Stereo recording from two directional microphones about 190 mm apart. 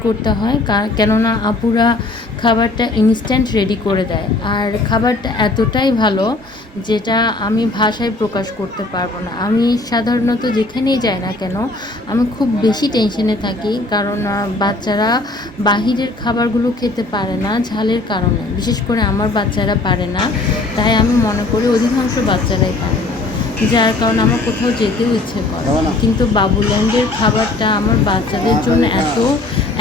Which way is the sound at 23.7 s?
20° left (ahead or behind).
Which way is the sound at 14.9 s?
20° left (ahead or behind).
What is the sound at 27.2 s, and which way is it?
A woman's voice, 25° left (ahead or behind).